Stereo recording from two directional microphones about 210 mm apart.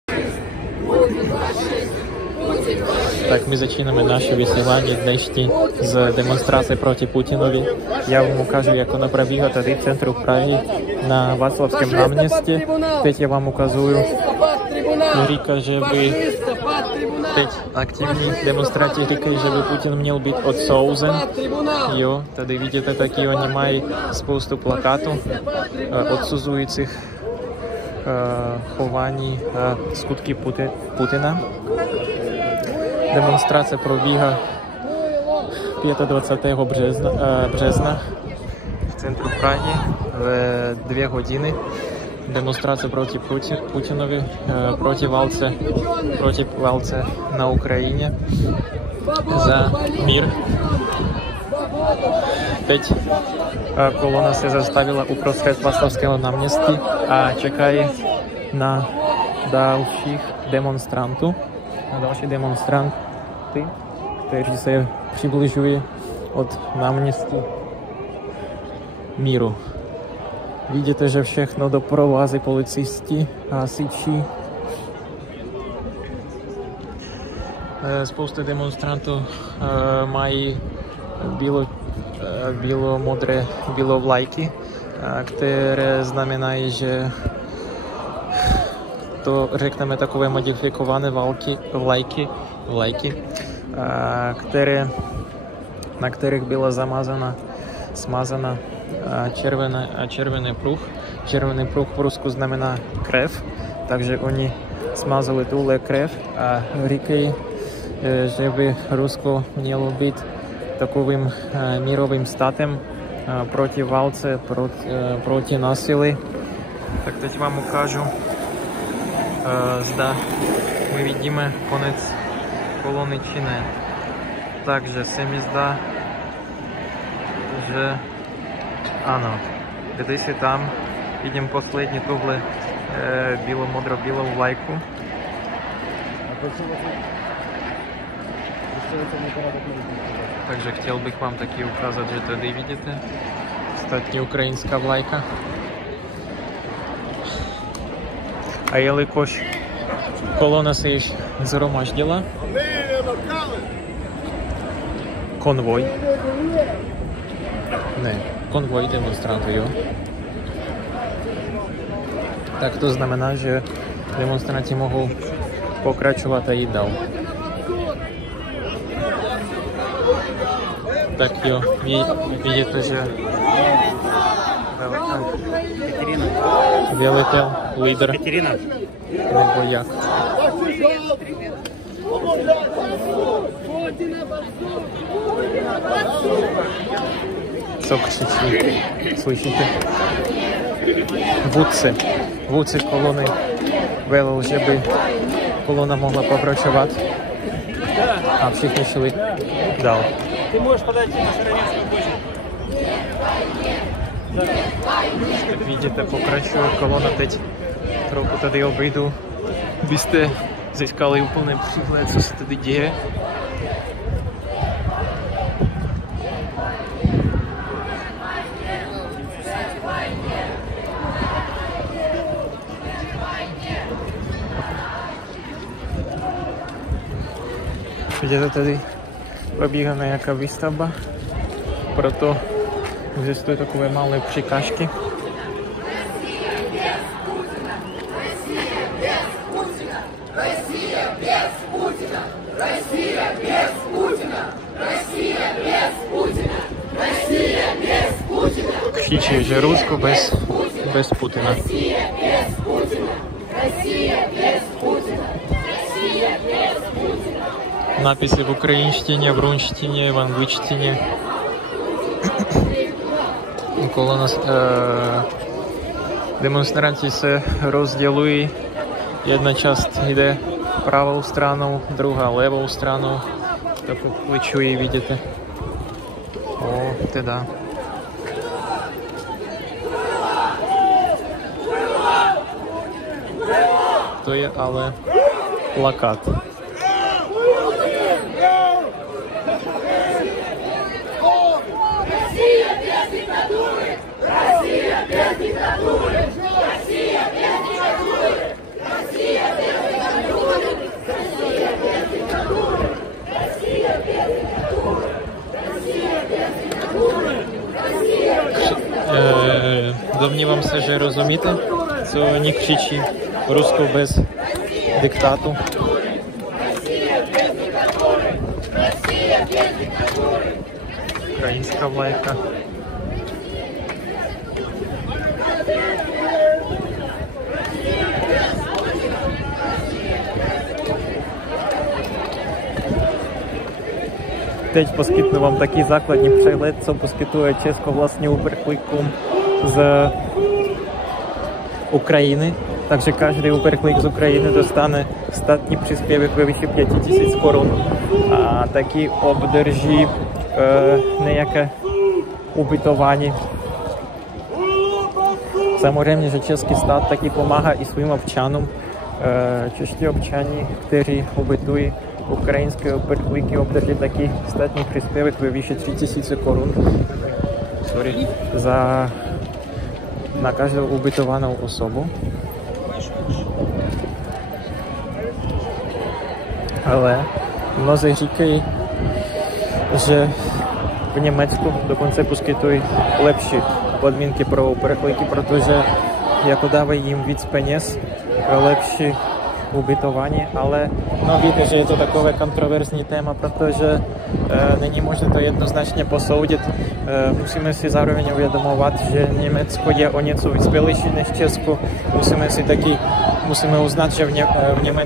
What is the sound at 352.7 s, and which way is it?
A man's voice, 10° right (ahead or behind).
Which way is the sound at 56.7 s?
5° right (ahead or behind).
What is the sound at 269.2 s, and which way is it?
Speech, 25° right (ahead or behind).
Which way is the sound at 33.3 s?
20° right (ahead or behind).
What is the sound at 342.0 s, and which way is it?
A man's voice, 15° right (ahead or behind).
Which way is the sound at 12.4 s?
15° right (ahead or behind).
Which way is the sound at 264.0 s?
20° right (ahead or behind).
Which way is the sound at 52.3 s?
25° right (ahead or behind).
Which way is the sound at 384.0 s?
15° right (ahead or behind).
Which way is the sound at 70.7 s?
20° right (ahead or behind).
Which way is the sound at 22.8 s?
20° right (ahead or behind).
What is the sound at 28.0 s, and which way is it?
Speech, 15° right (ahead or behind).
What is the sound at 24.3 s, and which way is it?
Speech, 20° right (ahead or behind).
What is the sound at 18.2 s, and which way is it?
Speech, 20° right (ahead or behind).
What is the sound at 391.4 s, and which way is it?
Speech, 20° right (ahead or behind).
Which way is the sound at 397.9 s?
10° right (ahead or behind).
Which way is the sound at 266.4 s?
15° right (ahead or behind).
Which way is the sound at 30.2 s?
10° right (ahead or behind).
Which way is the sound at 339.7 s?
10° right (ahead or behind).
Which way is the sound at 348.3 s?
5° right (ahead or behind).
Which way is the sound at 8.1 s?
10° right (ahead or behind).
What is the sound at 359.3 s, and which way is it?
Speech, centre (ahead or behind).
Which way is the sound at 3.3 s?
20° right (ahead or behind).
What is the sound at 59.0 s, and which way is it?
Chatter, 45° right (ahead or behind).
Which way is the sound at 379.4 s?
20° right (ahead or behind).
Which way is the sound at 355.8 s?
10° right (ahead or behind).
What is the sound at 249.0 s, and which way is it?
A man's voice, 5° right (ahead or behind).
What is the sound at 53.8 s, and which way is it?
Speech, 10° right (ahead or behind).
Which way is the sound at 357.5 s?
10° right (ahead or behind).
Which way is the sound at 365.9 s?
20° right (ahead or behind).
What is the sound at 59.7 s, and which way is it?
Speech, 45° right (ahead or behind).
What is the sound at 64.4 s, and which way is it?
Speech, 15° right (ahead or behind).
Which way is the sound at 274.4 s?
15° right (ahead or behind).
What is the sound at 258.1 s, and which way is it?
Speech, 25° right (ahead or behind).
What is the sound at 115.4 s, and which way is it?
A man's voice, 20° right (ahead or behind).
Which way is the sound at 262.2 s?
15° right (ahead or behind).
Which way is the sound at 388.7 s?
10° right (ahead or behind).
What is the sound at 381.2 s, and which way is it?
Speech, 10° right (ahead or behind).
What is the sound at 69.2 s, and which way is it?
Speech, 20° right (ahead or behind).